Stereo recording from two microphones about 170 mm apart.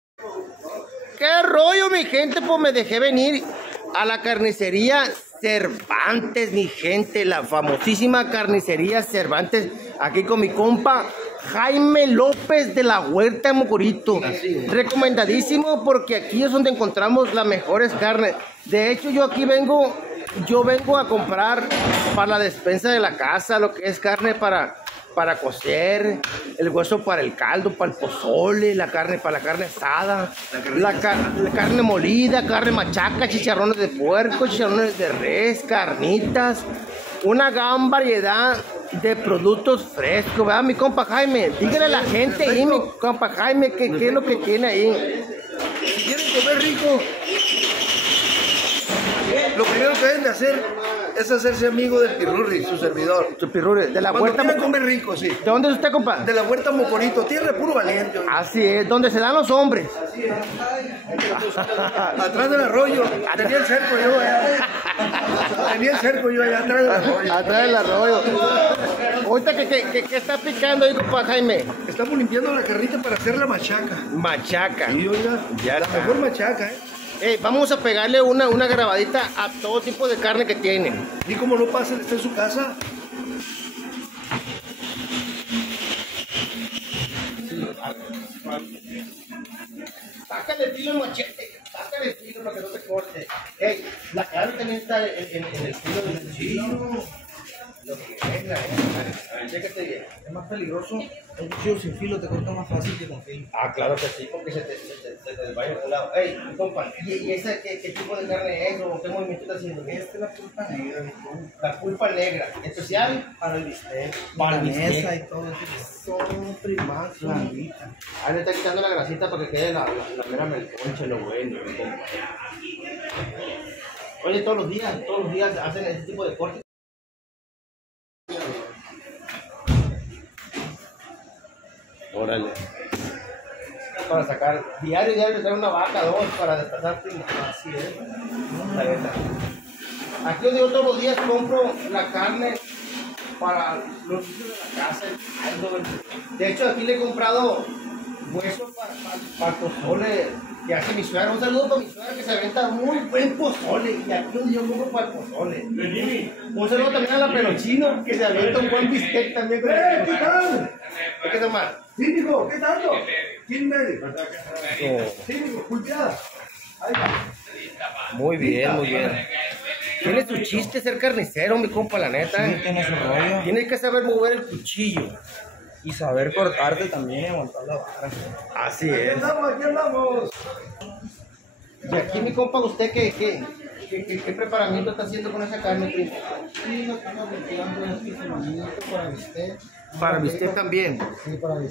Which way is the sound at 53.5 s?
15° right (ahead or behind).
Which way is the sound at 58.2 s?
15° right (ahead or behind).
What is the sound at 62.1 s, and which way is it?
A man's voice, 15° left (ahead or behind).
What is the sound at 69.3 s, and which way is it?
Speech, 15° right (ahead or behind).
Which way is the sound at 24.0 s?
5° right (ahead or behind).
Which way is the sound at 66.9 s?
20° right (ahead or behind).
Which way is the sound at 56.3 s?
15° left (ahead or behind).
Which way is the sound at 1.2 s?
10° right (ahead or behind).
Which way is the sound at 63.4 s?
15° right (ahead or behind).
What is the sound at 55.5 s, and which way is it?
Speech, 10° right (ahead or behind).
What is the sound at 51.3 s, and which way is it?
A man's voice, 20° left (ahead or behind).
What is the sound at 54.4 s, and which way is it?
A man's voice, 15° left (ahead or behind).